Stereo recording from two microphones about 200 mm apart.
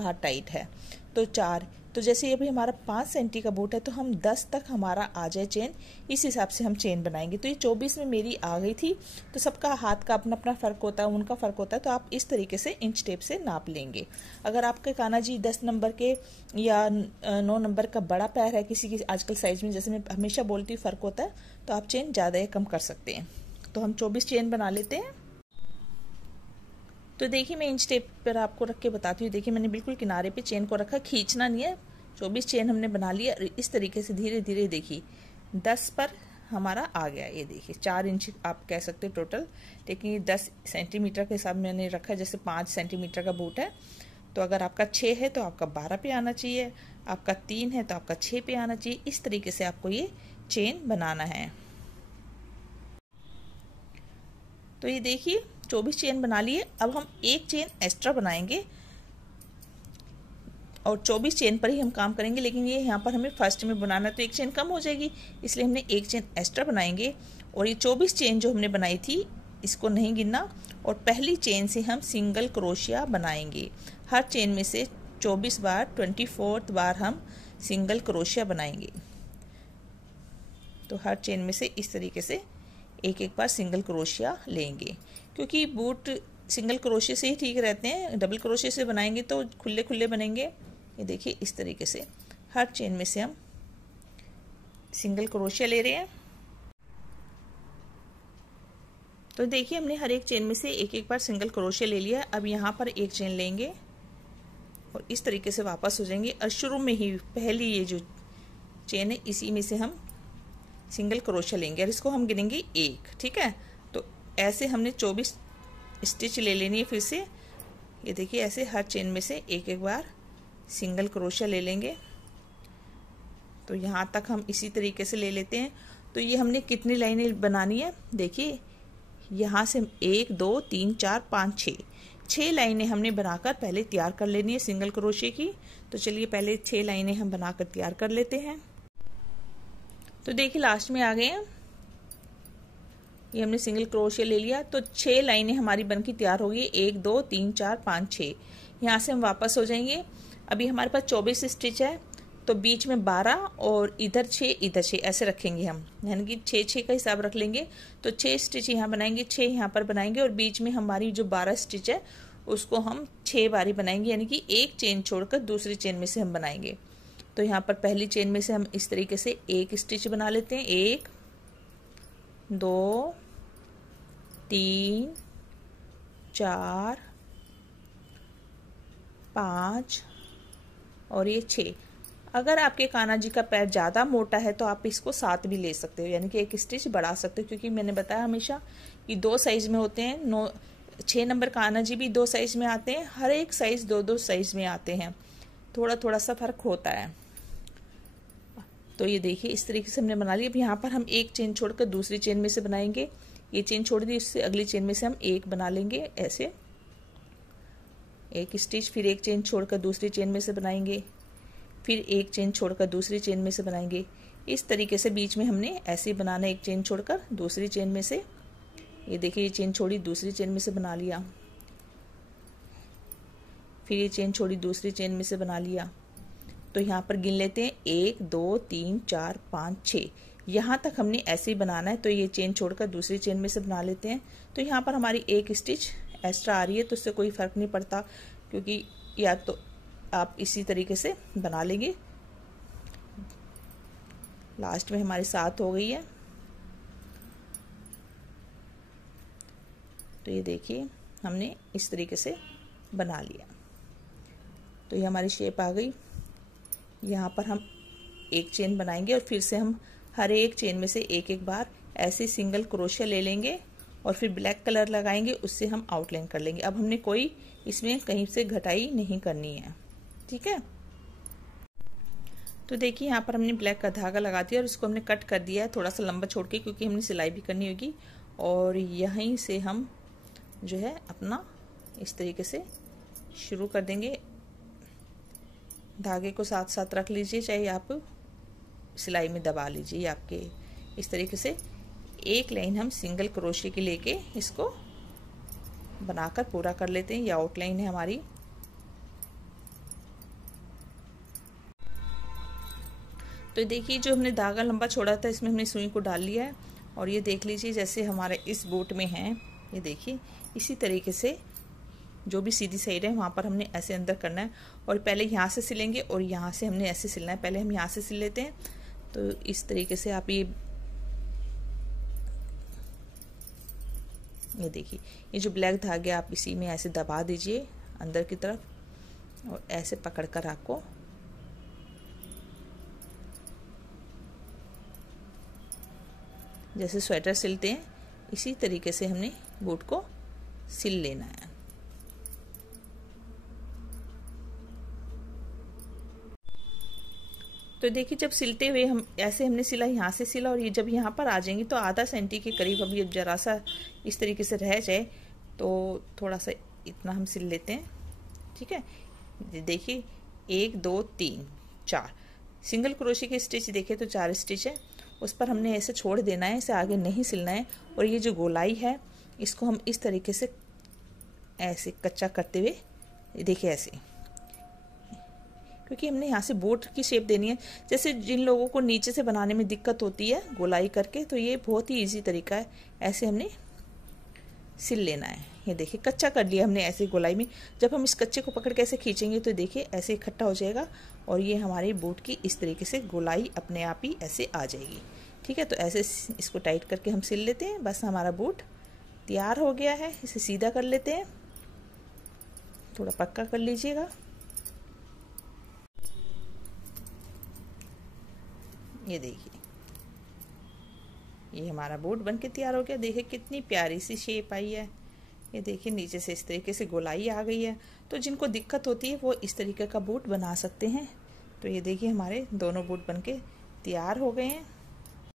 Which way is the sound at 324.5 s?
5° left (ahead or behind).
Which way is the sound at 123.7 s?
Centre (ahead or behind).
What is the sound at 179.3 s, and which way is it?
A woman's voice, 10° left (ahead or behind).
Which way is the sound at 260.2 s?
10° left (ahead or behind).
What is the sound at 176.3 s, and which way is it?
A woman's voice, 5° left (ahead or behind).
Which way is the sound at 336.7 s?
5° left (ahead or behind).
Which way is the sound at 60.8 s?
5° left (ahead or behind).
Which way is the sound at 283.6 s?
Centre (ahead or behind).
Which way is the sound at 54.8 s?
Centre (ahead or behind).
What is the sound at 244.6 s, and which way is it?
A woman's voice, 5° left (ahead or behind).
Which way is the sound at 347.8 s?
5° right (ahead or behind).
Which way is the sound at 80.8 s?
Centre (ahead or behind).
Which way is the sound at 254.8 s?
15° left (ahead or behind).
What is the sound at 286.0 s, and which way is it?
Speech, centre (ahead or behind).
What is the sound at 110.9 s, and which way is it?
A woman's voice, centre (ahead or behind).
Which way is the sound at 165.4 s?
5° left (ahead or behind).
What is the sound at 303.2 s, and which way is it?
Speech, centre (ahead or behind).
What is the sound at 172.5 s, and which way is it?
A woman's voice, 5° left (ahead or behind).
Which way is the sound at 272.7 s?
Centre (ahead or behind).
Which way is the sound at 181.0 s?
10° left (ahead or behind).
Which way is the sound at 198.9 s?
5° left (ahead or behind).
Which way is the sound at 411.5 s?
Centre (ahead or behind).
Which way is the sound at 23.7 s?
Centre (ahead or behind).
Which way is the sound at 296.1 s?
Centre (ahead or behind).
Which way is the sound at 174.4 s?
10° left (ahead or behind).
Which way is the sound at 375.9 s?
Centre (ahead or behind).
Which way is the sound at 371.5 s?
Centre (ahead or behind).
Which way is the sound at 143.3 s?
5° left (ahead or behind).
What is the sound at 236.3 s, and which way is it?
A woman's voice, 5° left (ahead or behind).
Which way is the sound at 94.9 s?
5° right (ahead or behind).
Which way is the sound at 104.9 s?
Centre (ahead or behind).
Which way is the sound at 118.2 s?
Centre (ahead or behind).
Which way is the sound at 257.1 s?
10° left (ahead or behind).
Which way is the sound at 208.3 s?
5° left (ahead or behind).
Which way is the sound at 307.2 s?
Centre (ahead or behind).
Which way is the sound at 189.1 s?
5° right (ahead or behind).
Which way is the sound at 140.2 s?
Centre (ahead or behind).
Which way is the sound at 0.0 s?
5° right (ahead or behind).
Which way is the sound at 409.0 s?
Centre (ahead or behind).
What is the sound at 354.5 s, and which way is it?
A woman's voice, 5° right (ahead or behind).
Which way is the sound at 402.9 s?
5° left (ahead or behind).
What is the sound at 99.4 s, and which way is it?
A woman's voice, centre (ahead or behind).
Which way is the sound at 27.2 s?
5° right (ahead or behind).